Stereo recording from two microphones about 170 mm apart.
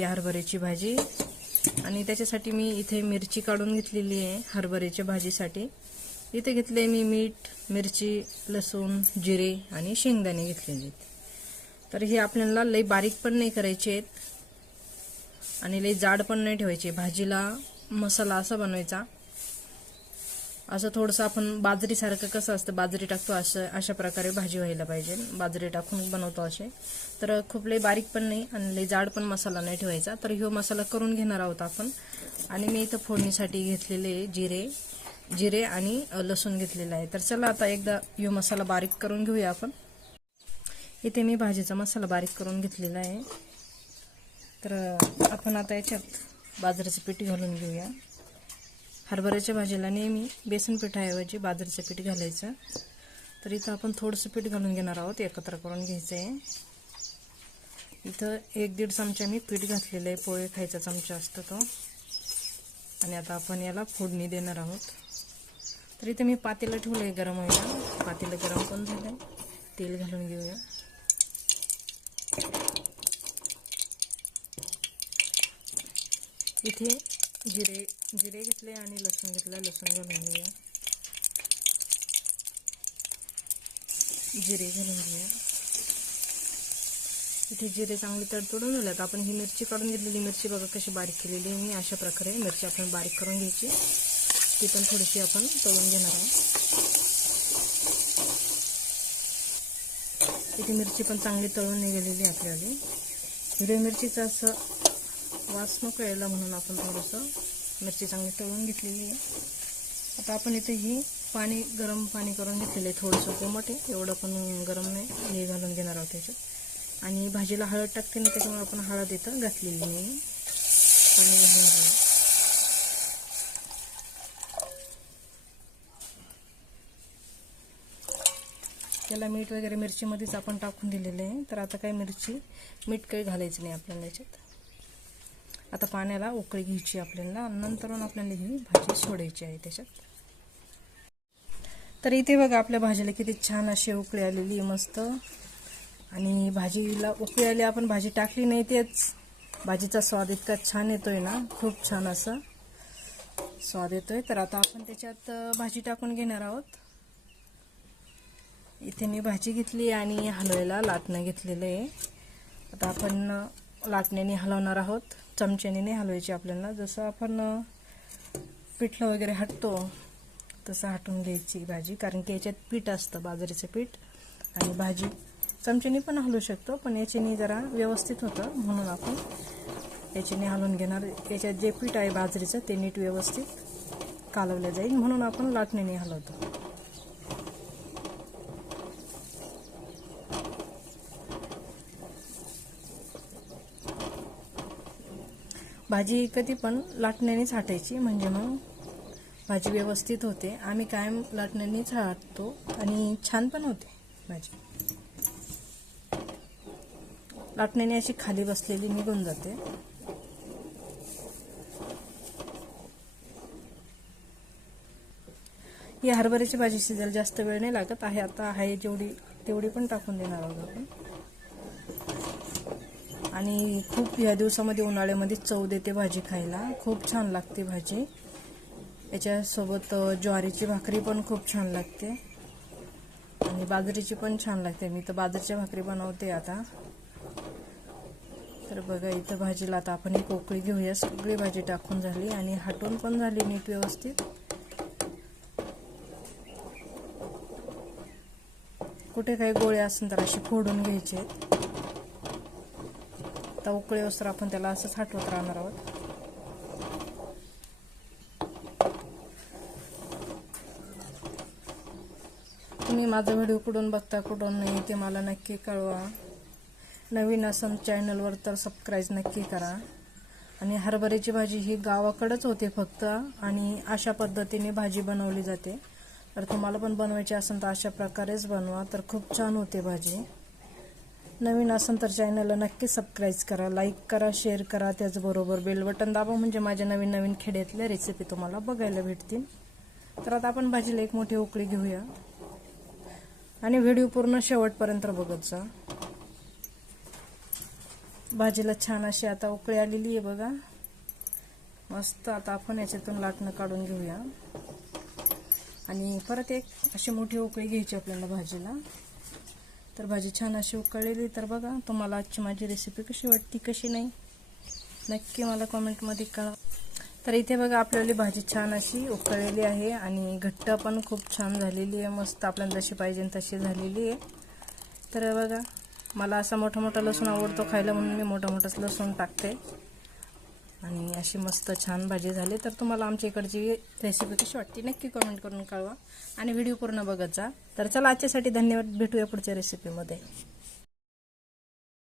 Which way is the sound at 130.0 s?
10° right (ahead or behind).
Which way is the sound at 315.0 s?
Centre (ahead or behind).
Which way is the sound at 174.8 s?
15° right (ahead or behind).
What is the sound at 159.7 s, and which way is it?
Speech, centre (ahead or behind).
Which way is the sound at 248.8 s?
20° right (ahead or behind).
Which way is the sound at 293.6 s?
Centre (ahead or behind).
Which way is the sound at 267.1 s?
15° right (ahead or behind).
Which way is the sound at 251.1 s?
20° right (ahead or behind).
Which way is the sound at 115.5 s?
10° right (ahead or behind).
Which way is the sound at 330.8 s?
15° right (ahead or behind).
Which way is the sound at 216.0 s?
10° right (ahead or behind).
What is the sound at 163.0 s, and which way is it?
Speech, 10° right (ahead or behind).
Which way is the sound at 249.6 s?
20° right (ahead or behind).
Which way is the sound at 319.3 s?
15° right (ahead or behind).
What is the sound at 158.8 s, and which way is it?
Speech, centre (ahead or behind).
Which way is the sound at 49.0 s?
Centre (ahead or behind).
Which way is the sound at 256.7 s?
20° right (ahead or behind).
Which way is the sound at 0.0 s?
5° right (ahead or behind).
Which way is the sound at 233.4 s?
15° right (ahead or behind).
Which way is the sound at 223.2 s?
20° right (ahead or behind).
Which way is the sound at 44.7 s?
5° left (ahead or behind).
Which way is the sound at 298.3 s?
15° right (ahead or behind).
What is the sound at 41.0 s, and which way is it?
Speech, 5° left (ahead or behind).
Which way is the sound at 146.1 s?
15° right (ahead or behind).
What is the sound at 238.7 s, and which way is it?
Speech, 15° right (ahead or behind).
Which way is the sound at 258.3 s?
10° right (ahead or behind).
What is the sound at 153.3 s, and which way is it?
Speech, 15° right (ahead or behind).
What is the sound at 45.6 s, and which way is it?
Speech, 5° left (ahead or behind).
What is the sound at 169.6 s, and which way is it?
Speech, 15° right (ahead or behind).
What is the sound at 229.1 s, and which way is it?
Speech, 20° right (ahead or behind).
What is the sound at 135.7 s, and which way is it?
Speech, centre (ahead or behind).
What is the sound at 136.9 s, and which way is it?
A woman's voice, 10° right (ahead or behind).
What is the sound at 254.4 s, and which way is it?
Speech, 5° right (ahead or behind).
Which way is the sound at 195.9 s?
15° right (ahead or behind).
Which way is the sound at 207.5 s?
15° right (ahead or behind).